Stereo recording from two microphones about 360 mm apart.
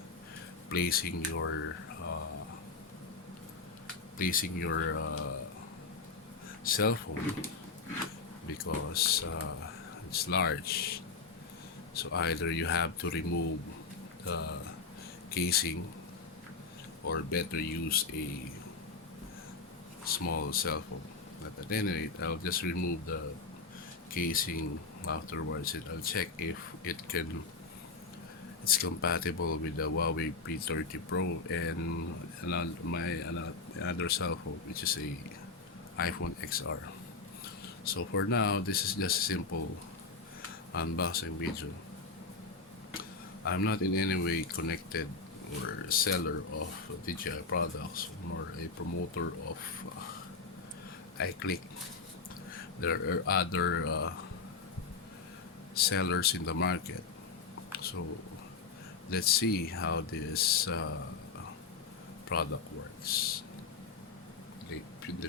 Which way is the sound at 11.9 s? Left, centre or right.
Left.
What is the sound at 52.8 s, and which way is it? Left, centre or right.
Speech, left.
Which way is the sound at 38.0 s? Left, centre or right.
Left.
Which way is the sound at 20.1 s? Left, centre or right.
Left.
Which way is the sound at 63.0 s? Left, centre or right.
Left.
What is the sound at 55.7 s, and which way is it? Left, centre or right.
Speech, left.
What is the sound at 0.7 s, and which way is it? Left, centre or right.
Speech, left.